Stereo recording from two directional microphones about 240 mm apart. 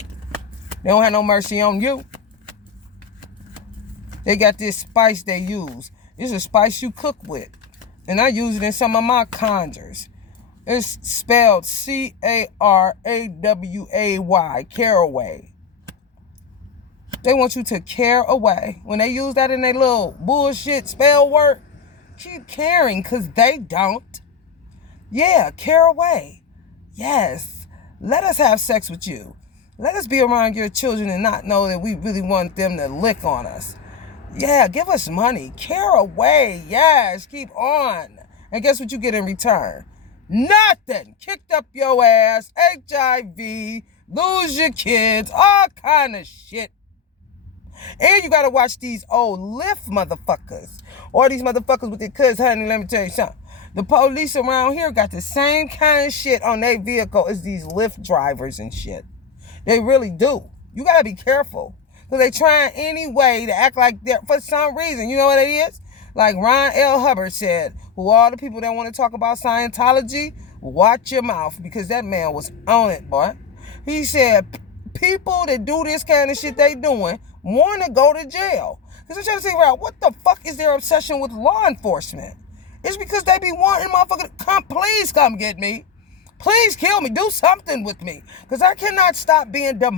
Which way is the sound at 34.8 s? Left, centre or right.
Left.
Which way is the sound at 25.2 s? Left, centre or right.
Left.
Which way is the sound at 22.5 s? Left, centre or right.
Left.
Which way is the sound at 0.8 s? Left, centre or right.
Left.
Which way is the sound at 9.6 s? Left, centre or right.
Left.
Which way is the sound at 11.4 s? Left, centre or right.
Left.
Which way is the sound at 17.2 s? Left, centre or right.
Left.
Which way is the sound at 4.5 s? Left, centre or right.
Left.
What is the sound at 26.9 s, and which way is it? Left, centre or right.
Speech, left.